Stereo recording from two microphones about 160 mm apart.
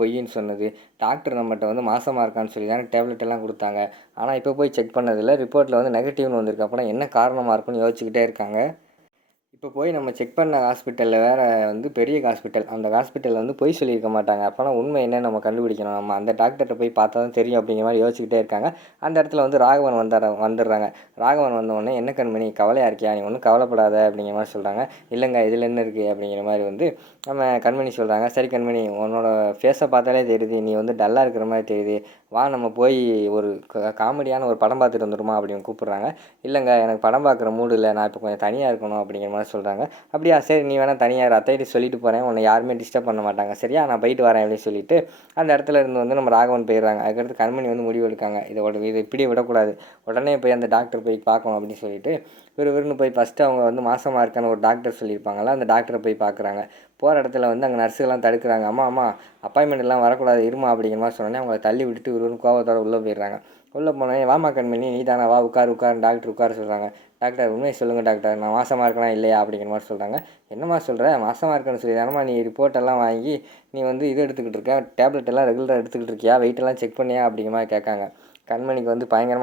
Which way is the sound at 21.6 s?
30° right (ahead or behind).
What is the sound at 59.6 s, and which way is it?
Speech, 30° right (ahead or behind).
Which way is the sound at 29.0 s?
45° right (ahead or behind).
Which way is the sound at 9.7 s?
30° right (ahead or behind).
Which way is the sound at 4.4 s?
25° right (ahead or behind).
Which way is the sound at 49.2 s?
30° right (ahead or behind).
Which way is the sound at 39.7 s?
20° right (ahead or behind).